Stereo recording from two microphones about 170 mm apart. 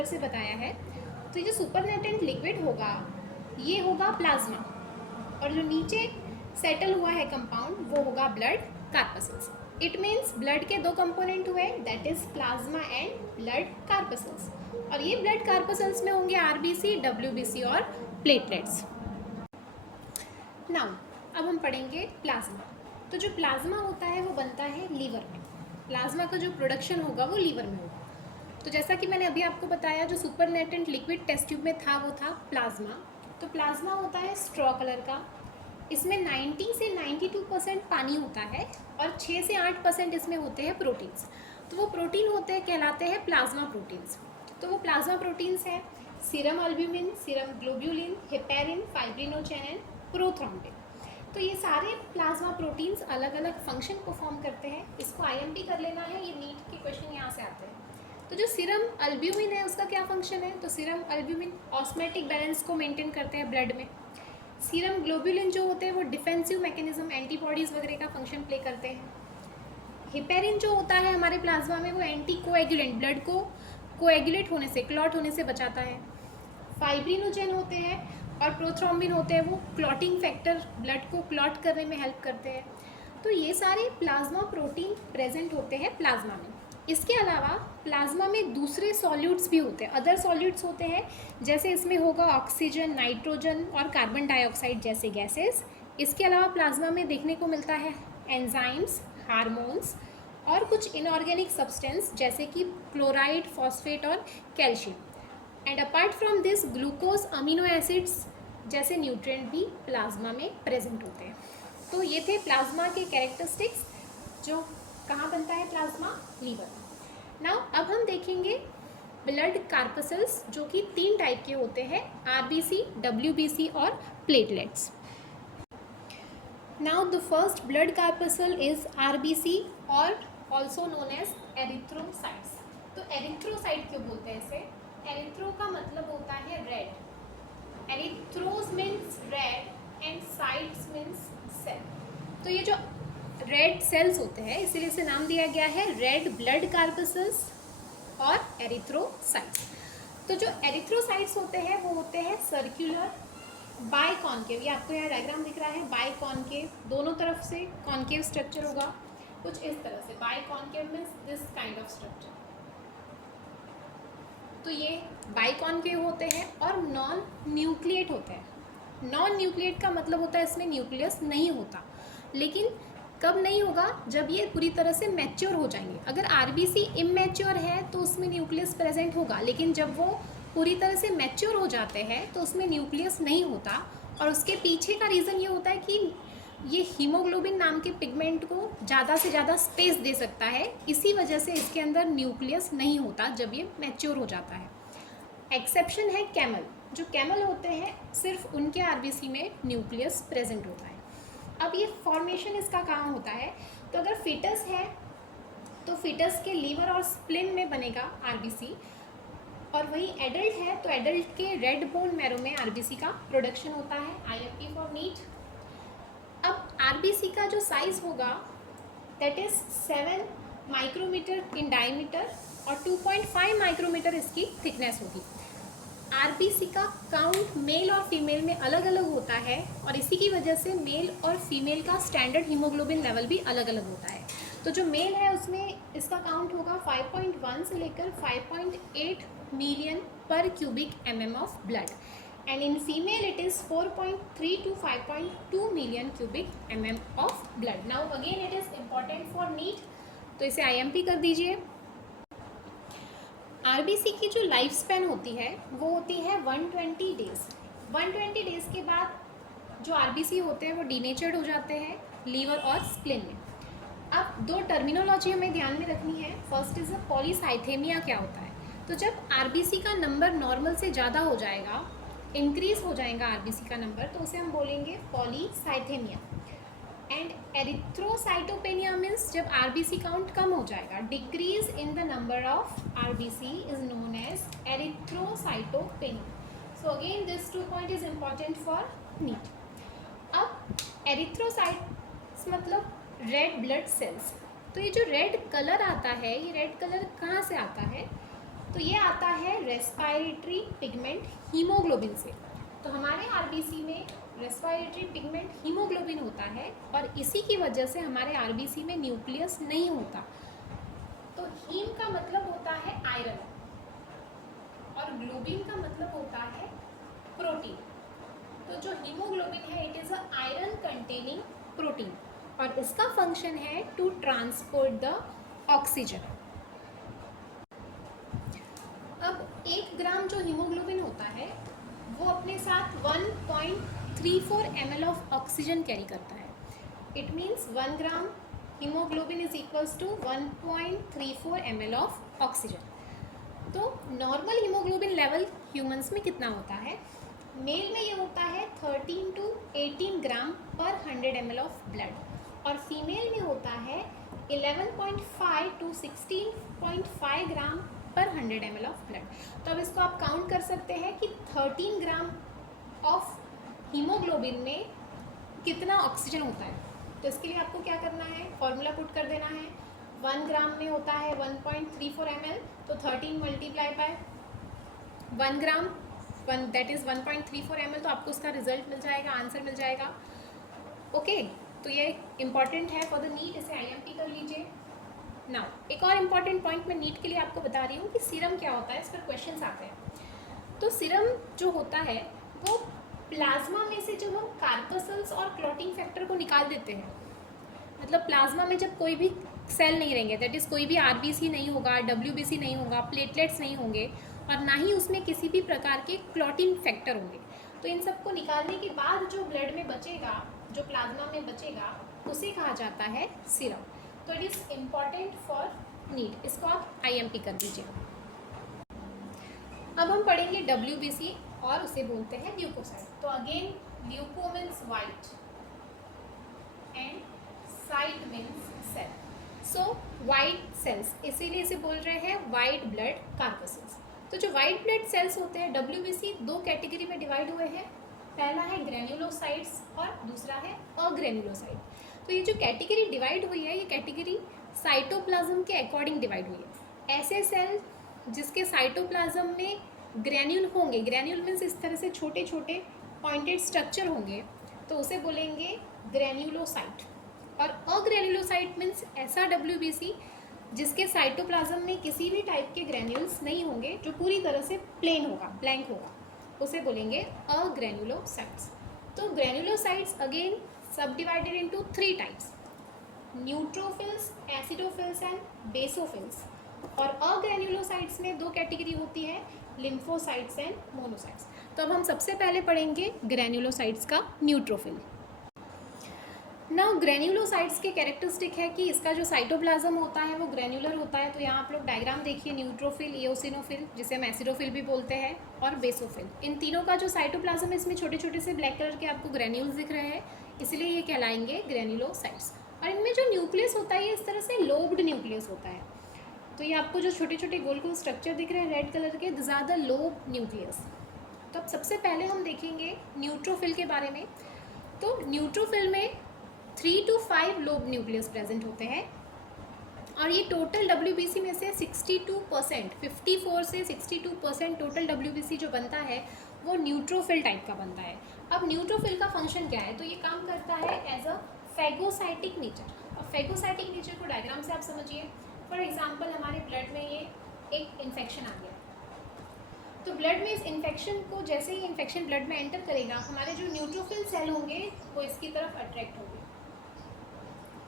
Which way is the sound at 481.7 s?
65° left (ahead or behind).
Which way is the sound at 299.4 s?
60° left (ahead or behind).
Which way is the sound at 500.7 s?
65° left (ahead or behind).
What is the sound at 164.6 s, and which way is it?
A woman's voice, 65° left (ahead or behind).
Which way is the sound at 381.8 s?
70° left (ahead or behind).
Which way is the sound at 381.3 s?
70° left (ahead or behind).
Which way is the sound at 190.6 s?
65° left (ahead or behind).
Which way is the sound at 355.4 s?
55° left (ahead or behind).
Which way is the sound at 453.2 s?
45° left (ahead or behind).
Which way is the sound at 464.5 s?
40° left (ahead or behind).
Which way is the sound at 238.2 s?
50° left (ahead or behind).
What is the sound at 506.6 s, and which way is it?
A woman's voice, 50° left (ahead or behind).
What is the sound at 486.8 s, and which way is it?
A woman's voice, 50° left (ahead or behind).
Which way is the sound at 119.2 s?
65° left (ahead or behind).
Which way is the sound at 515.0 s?
65° left (ahead or behind).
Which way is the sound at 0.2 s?
55° left (ahead or behind).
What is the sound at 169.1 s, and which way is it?
A woman's voice, 55° left (ahead or behind).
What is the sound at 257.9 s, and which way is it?
A woman's voice, 60° left (ahead or behind).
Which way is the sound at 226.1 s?
70° left (ahead or behind).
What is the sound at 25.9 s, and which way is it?
A woman's voice, 65° left (ahead or behind).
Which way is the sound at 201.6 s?
60° left (ahead or behind).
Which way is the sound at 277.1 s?
60° left (ahead or behind).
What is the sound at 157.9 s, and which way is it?
A woman's voice, 60° left (ahead or behind).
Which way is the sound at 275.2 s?
60° left (ahead or behind).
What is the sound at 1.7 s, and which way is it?
A woman's voice, 55° left (ahead or behind).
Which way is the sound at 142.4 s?
60° left (ahead or behind).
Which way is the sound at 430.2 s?
70° left (ahead or behind).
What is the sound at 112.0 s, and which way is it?
A woman's voice, 65° left (ahead or behind).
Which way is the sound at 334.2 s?
60° left (ahead or behind).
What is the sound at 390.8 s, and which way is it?
A woman's voice, 70° left (ahead or behind).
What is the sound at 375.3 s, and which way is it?
A woman's voice, 65° left (ahead or behind).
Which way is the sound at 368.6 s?
65° left (ahead or behind).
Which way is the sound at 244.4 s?
55° left (ahead or behind).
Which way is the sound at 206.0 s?
60° left (ahead or behind).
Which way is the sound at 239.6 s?
60° left (ahead or behind).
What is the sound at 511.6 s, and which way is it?
A woman's voice, 60° left (ahead or behind).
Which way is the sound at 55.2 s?
55° left (ahead or behind).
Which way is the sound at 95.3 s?
65° left (ahead or behind).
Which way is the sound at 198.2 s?
60° left (ahead or behind).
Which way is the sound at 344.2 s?
60° left (ahead or behind).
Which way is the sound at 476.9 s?
60° left (ahead or behind).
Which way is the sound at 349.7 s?
55° left (ahead or behind).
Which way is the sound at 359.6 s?
65° left (ahead or behind).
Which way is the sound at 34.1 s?
55° left (ahead or behind).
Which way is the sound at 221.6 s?
60° left (ahead or behind).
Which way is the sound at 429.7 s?
65° left (ahead or behind).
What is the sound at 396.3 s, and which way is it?
A woman's voice, 65° left (ahead or behind).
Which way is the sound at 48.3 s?
55° left (ahead or behind).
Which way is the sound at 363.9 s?
60° left (ahead or behind).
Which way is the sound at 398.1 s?
65° left (ahead or behind).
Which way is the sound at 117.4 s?
65° left (ahead or behind).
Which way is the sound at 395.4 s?
50° left (ahead or behind).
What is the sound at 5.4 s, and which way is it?
A woman's voice, 50° left (ahead or behind).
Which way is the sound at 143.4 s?
60° left (ahead or behind).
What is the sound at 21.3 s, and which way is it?
A woman's voice, 65° left (ahead or behind).